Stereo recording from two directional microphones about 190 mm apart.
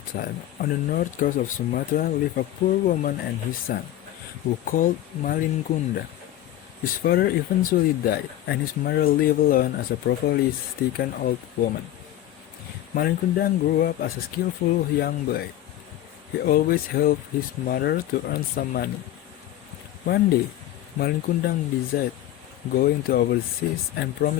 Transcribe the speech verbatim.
time. On the north coast of Sumatra lived a poor woman and his son, who called Malinkunda. His father eventually died, and his mother lived alone as a properly stricken old woman. Malinkunda grew up as a skillful young boy. He always helped his mother to earn some money. One day, Malinkunda decided going to overseas and promised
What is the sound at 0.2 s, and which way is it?
Speech, 50° left (ahead or behind).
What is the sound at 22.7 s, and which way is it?
Speech, 55° left (ahead or behind).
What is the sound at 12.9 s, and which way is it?
Speech, 50° left (ahead or behind).